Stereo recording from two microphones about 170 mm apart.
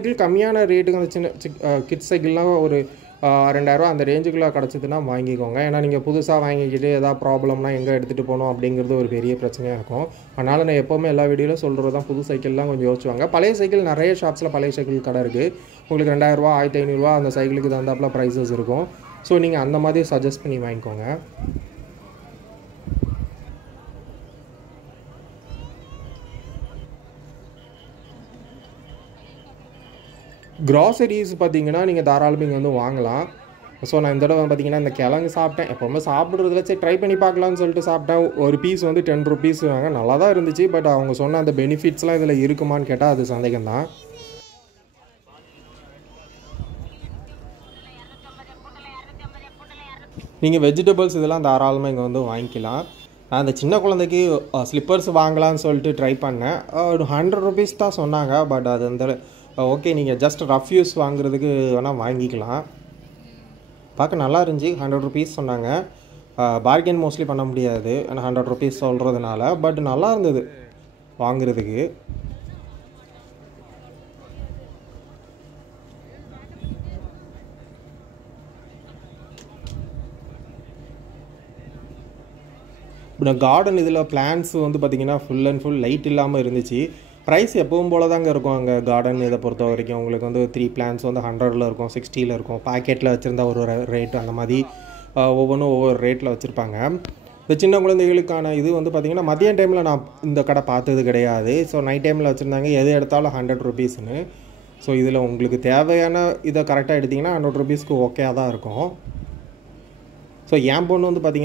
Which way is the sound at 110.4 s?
45° right (ahead or behind).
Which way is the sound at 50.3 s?
35° right (ahead or behind).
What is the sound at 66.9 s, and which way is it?
Speech, 30° right (ahead or behind).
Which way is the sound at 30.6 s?
60° right (ahead or behind).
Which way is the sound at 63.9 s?
30° right (ahead or behind).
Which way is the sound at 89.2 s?
40° right (ahead or behind).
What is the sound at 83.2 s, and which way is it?
Speech, 40° right (ahead or behind).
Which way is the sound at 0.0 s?
60° right (ahead or behind).